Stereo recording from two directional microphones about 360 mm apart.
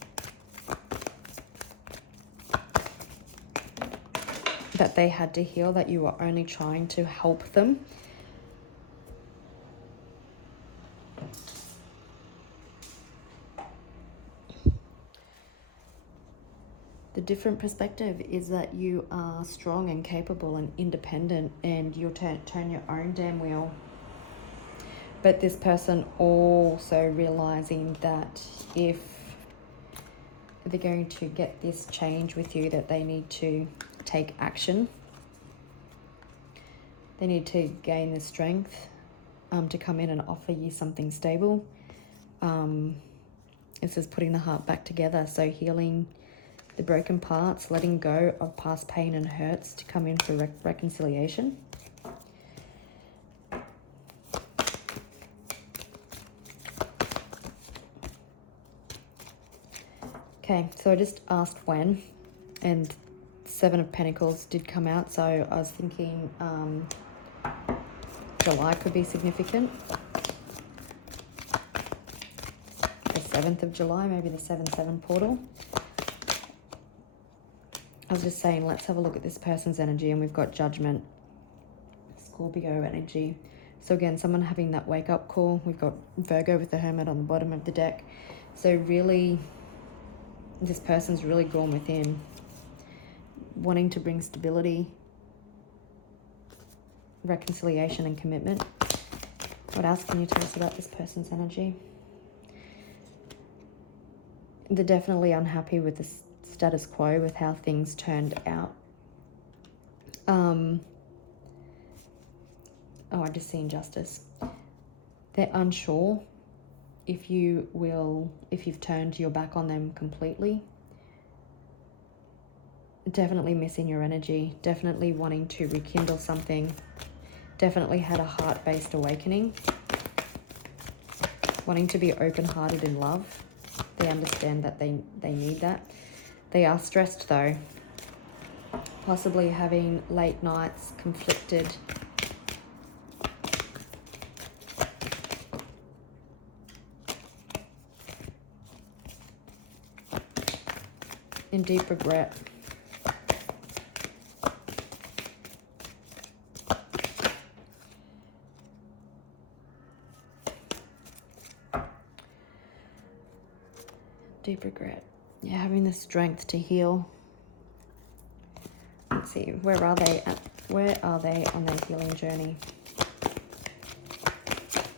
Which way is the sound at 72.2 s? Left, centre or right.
Centre.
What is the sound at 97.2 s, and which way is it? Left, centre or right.
A woman's voice, left.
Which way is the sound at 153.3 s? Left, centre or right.
Left.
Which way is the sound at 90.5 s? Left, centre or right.
Left.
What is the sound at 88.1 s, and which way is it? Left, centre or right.
Speech, left.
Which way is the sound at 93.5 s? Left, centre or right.
Left.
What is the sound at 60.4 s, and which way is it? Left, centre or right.
Speech, left.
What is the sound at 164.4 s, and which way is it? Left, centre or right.
Speech, left.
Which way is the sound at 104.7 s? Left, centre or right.
Left.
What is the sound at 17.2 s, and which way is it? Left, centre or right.
A woman's voice, left.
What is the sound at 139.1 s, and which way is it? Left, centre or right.
A woman's voice, left.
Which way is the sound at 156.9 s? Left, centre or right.
Centre.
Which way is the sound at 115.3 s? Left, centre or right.
Left.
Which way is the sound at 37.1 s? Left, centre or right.
Left.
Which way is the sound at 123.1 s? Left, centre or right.
Left.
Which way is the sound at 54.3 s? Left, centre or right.
Centre.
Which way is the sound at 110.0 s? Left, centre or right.
Left.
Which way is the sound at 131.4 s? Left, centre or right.
Left.